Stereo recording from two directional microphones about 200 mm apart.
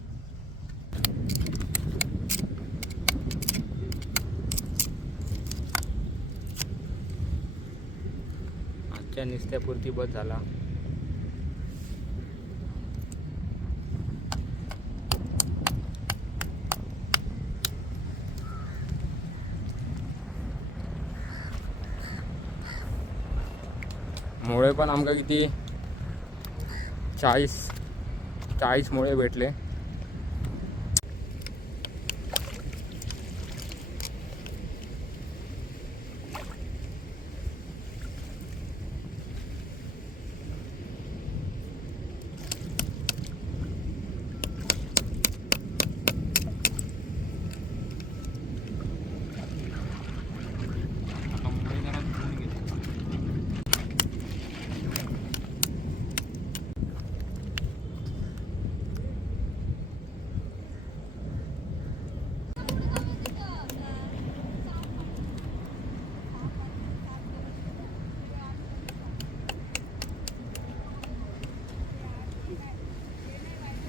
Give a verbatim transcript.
आजच्या निस्त्यापुरती बस झाला. मुळे पण आमका किती चाळीस चाळीस मुळे भेटले.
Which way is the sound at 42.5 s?
45° left (ahead or behind).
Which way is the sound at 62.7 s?
5° left (ahead or behind).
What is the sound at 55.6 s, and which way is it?
Vehicle, 45° left (ahead or behind).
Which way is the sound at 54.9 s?
45° left (ahead or behind).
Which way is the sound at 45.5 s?
50° left (ahead or behind).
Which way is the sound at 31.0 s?
15° left (ahead or behind).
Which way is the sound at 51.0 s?
Centre (ahead or behind).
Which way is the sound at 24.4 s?
10° left (ahead or behind).